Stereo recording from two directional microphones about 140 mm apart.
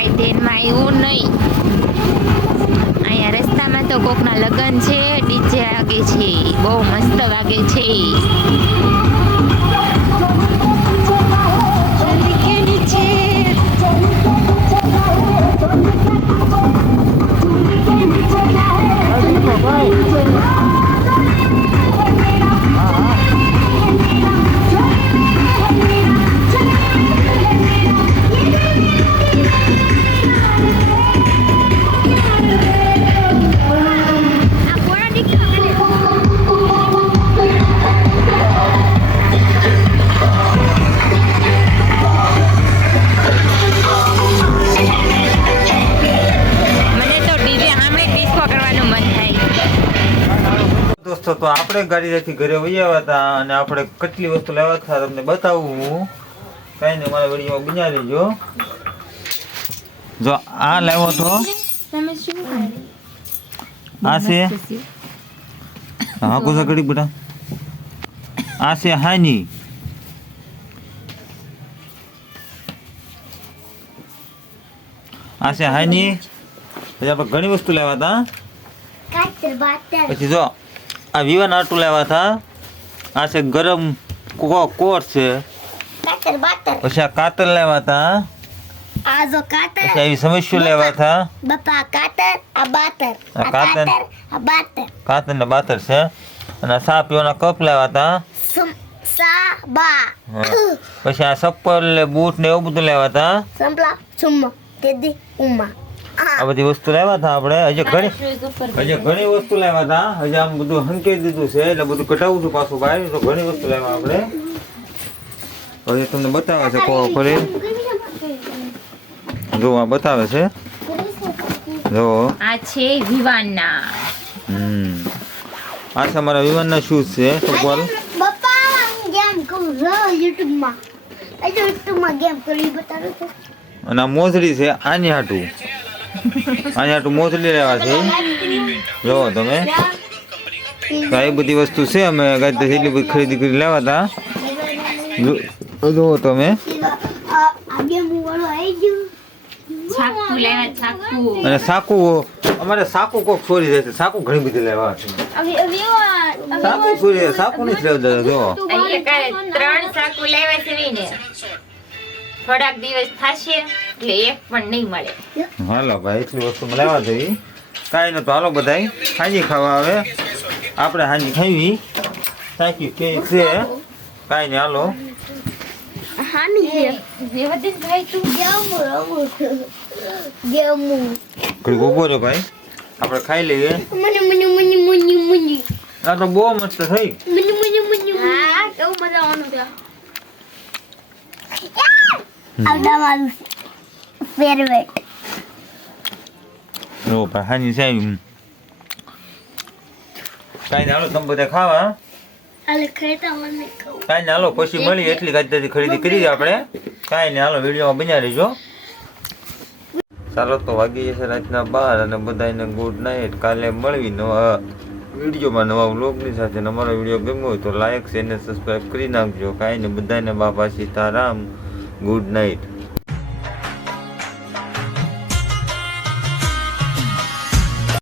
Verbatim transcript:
ટ્રેનમાં આવ્યું નહીં. અહીંયા રસ્તામાં તો કોકના લગ્ન છે, ડીજે વાગે છે, બહુ મસ્ત વાગે છે. દોસ્તો તો આપણે ગાડીથી ઘરે વહી આવ્યા હતા અને આપણે કેટલી વસ્તુ લેવા હતા તમને બતાવું હું. કઈ નહીં, મારા વિડીયો બિના લેજો. જો આ લેવો તો આ છે હા કોસા ઘડી બેટા આ છે હાની આ છે હાની પછી આપણે ઘણી વસ્તુ લેવા હતા. પછી જો આ વિવાન આટું લેવા હતા. આ છે ગરમ કોટ છે. પછી આ કાતર લેવા હતા. આ જો કાતર પછી આવી સમસ્યા લેવા હતા. બાપા કાતર આ બાતર આ કાતર આ બાતર કાતર ને બાતર છે. અને સા પીવાના કપ લેવા હતા. સા બા પછી આ ચપ્પલ ને બૂટ ને એવું બધું લેવા હતા. સંપલા ચુમ્મા તેદી ઉમા આ બધી વસ્તુ લેવા હતા આપણે. હજી ઘણી હજી ઘણી વસ્તુ લેવા હતા. હજી આમ બધું હંકેઈ દીધું છે એટલે બધું કટાવું છું પાછું બહાર. તો ઘણી વસ્તુ લેવા આપણે હવે તમને બતાવે છે કો ફરી જો આ બતાવે છે. જો આ છે વિવાનના હમ આ છે અમારા વિવાનના શૂઝ છે. ચપ્પલ પપ્પા ગેમ કરું યુટ્યુબ માં આ યુટ્યુબ માં ગેમ કરી બતાડો તો. અને આ મોજડી છે આની હાટું આની હાટું મોજડી લેવા છે. જો તમે તો એ બધી વસ્તુ છે. અમે ગાડી એટલી બધી ખરીદી કરી લેવા હતા. જો તમે અને સાકુ અમારે સાકુ કોક છોડી જાય છે. સાકુ ઘણી બધી લેવા છે. સાકુ છોડી સાકુ નથી લેવા. જો ત્રણ સાકુ લેવા છે ને થોડાક દિવસ થશે એટલે એક પણ નહીં મળે. હાલો ભાઈ એટલી વસ્તુ લેવા જઈ કાંઈ નતું. હાલો બધાય હાજી ખાવા આવે આપણે હાજી ખાવી તાકી કે છે કાંઈ નહીં. હાલો ઉભો રહ્યો ભાઈ આપણે ખાઈ લઈએ. આ તો બહુ મસ્ત થઈ. હાની સાહેબ કાંઈ હાલો તમે બધા ખાવા કાંઈ ને હાલો પછી મળી. એટલી ગાડી ખરીદી કરી આપણે. કાંઈ ને હાલો વિડીયોમાં બન્યા રહેજો. ચાલો તો વાગી જશે રાતના બાર અને બધાને ગુડ નાઇટ. કાલે મળવી નવા વિડીયોમાં નવા વ્લોગની સાથે. અમારો વિડીયો ગમ્યો હોય તો લાઈક શેર ને સબસ્ક્રાઈબ કરી નાખજો. કાંઈ ને બધાને બાપા સીતારામ. Good night.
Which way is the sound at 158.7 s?
Centre (ahead or behind).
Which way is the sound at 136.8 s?
5° right (ahead or behind).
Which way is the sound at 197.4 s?
15° left (ahead or behind).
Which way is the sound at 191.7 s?
15° left (ahead or behind).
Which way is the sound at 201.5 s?
10° left (ahead or behind).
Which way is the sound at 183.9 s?
60° left (ahead or behind).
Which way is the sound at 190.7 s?
5° left (ahead or behind).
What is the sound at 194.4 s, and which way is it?
Speech, centre (ahead or behind).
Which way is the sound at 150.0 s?
80° right.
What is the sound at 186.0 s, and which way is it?
A child's voice, 10° left (ahead or behind).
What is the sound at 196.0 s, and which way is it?
Music, 20° left (ahead or behind).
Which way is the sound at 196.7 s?
40° left (ahead or behind).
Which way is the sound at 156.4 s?
30° left (ahead or behind).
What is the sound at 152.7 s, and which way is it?
Speech, centre (ahead or behind).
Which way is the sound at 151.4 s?
Centre (ahead or behind).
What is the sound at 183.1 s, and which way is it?
A child's voice, 5° left (ahead or behind).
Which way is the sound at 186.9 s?
20° left (ahead or behind).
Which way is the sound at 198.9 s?
10° left (ahead or behind).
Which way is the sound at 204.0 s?
15° left (ahead or behind).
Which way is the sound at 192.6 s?
10° left (ahead or behind).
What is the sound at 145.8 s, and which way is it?
Speech, 5° left (ahead or behind).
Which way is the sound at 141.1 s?
5° right (ahead or behind).